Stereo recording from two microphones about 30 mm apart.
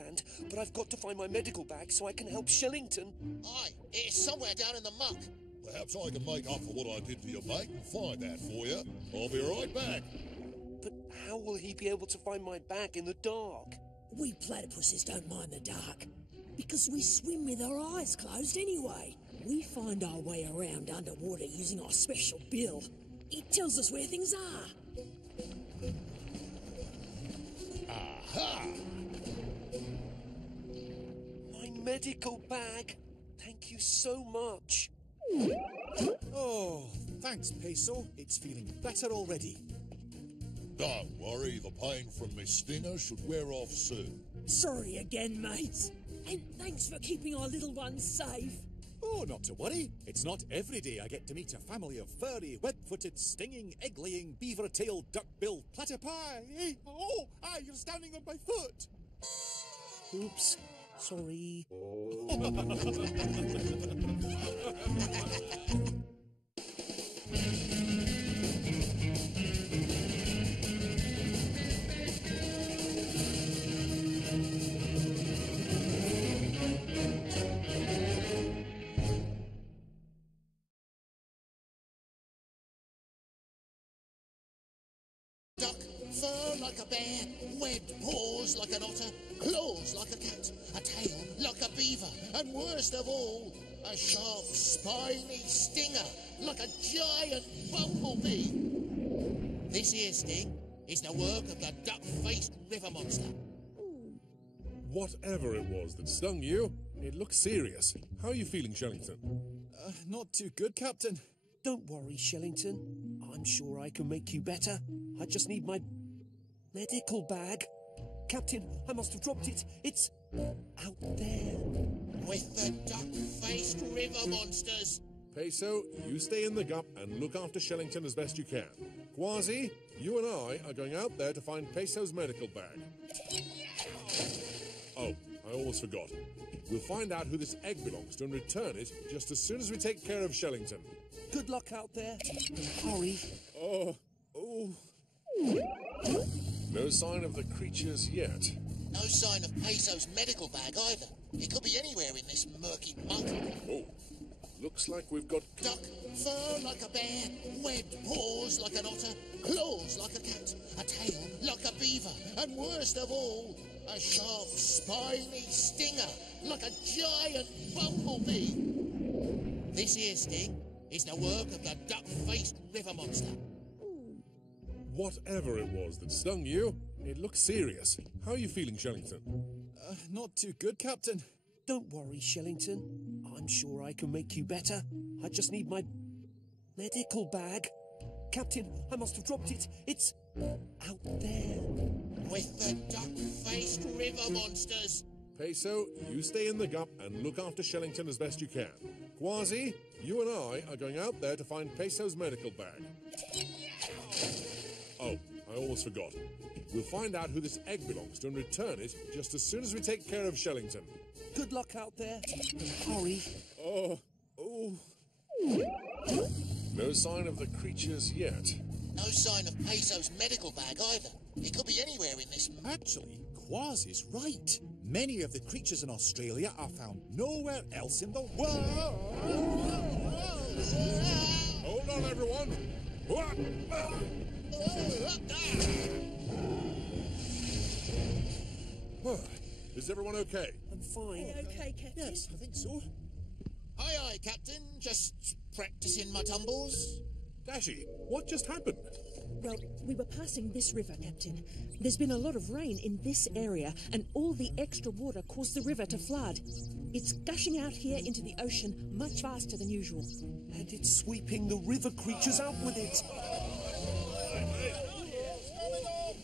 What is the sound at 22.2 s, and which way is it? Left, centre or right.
Music, right.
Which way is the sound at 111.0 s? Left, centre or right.
Right.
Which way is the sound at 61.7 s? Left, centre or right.
Centre.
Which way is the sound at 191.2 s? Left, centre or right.
Right.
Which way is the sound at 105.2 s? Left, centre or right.
Right.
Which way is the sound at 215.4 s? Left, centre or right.
Right.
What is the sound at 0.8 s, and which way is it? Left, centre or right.
A woman's voice, right.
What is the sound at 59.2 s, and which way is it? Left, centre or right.
Music, right.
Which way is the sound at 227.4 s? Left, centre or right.
Right.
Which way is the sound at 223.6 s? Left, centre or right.
Right.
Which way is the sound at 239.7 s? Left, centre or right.
Right.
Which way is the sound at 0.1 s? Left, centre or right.
Right.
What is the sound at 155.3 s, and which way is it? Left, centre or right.
A man's voice, right.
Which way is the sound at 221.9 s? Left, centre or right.
Right.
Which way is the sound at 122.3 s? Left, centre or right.
Right.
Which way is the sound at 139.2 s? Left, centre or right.
Right.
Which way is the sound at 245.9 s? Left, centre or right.
Right.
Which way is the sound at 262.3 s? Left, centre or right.
Right.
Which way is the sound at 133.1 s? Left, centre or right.
Right.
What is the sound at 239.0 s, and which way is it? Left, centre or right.
Music, right.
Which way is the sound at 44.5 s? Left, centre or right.
Right.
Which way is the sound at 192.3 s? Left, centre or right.
Right.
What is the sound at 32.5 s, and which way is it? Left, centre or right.
Speech, right.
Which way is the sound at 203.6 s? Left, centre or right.
Right.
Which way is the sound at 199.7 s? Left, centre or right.
Right.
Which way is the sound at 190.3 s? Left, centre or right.
Right.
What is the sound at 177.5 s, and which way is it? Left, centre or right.
Speech, right.